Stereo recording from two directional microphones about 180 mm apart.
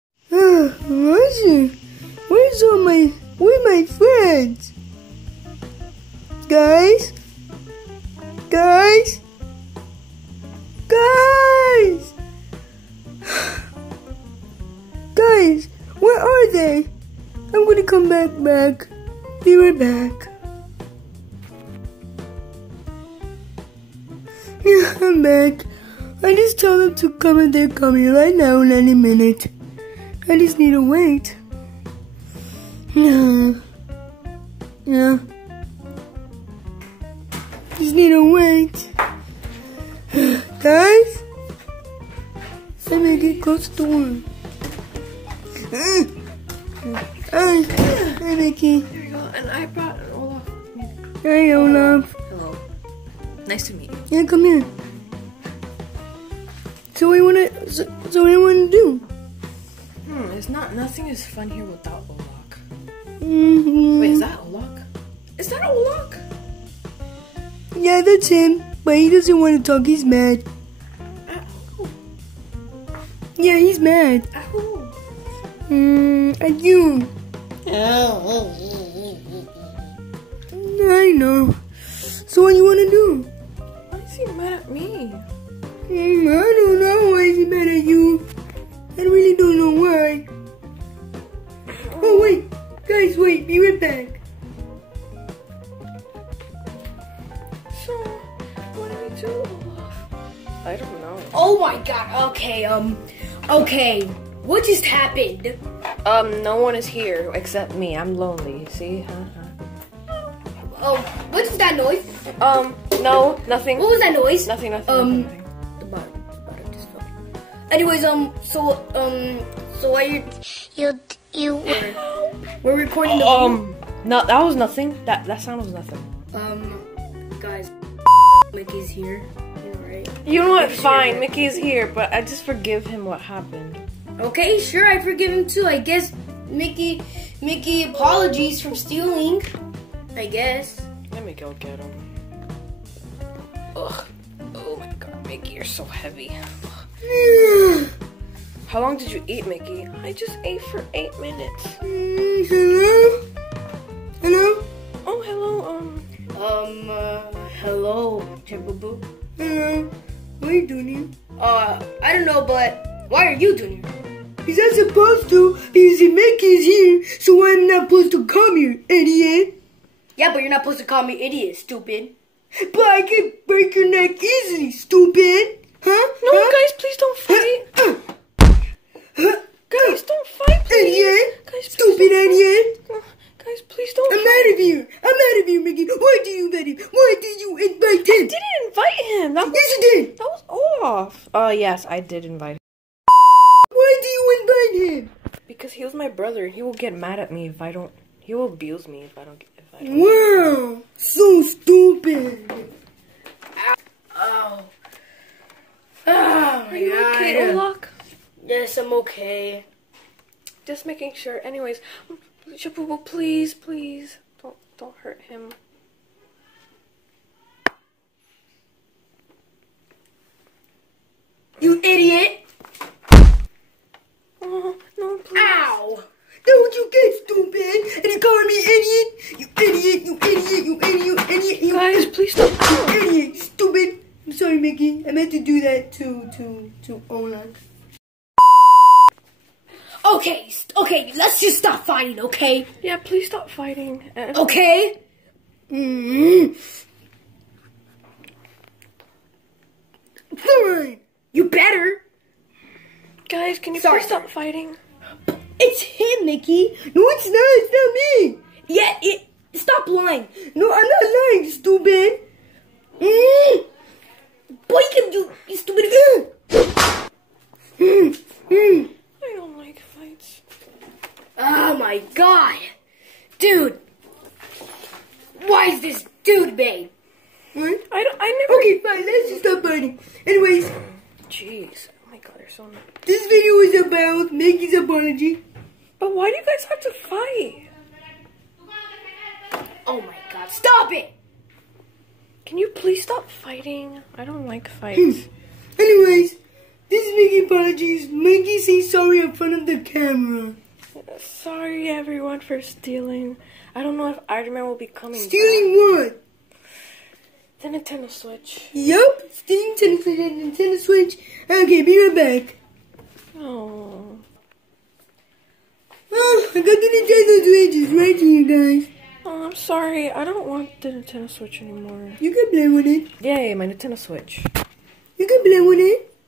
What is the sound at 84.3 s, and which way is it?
A child's voice, 35° left (ahead or behind).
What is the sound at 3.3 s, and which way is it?
Speech, 15° right (ahead or behind).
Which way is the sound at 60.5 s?
50° left (ahead or behind).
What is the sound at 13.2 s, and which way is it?
Music, 5° right (ahead or behind).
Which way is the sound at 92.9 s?
60° right (ahead or behind).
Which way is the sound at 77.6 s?
55° left (ahead or behind).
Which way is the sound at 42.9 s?
20° right (ahead or behind).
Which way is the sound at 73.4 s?
55° right (ahead or behind).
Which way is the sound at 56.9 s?
55° right (ahead or behind).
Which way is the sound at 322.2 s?
45° right (ahead or behind).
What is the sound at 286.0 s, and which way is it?
Speech, 10° right (ahead or behind).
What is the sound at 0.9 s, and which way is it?
Babbling, 15° right (ahead or behind).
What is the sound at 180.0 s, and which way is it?
Speech, centre (ahead or behind).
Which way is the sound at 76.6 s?
5° right (ahead or behind).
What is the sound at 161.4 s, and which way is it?
Music, 55° right (ahead or behind).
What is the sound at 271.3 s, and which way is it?
Speech, 55° right (ahead or behind).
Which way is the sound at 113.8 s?
60° right (ahead or behind).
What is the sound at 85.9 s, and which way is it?
Speech, 60° right (ahead or behind).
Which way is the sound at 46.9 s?
10° right (ahead or behind).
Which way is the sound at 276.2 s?
60° right (ahead or behind).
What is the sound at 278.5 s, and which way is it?
Speech, 60° right (ahead or behind).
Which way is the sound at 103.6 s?
45° right (ahead or behind).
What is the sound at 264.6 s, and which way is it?
Speech, 35° right (ahead or behind).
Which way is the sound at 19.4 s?
10° right (ahead or behind).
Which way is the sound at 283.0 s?
65° right (ahead or behind).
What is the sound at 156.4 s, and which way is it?
Music, 45° right (ahead or behind).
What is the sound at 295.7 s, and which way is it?
Speech, 60° right (ahead or behind).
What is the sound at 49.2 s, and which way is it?
Speech, 55° left (ahead or behind).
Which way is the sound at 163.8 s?
Centre (ahead or behind).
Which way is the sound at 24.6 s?
15° right (ahead or behind).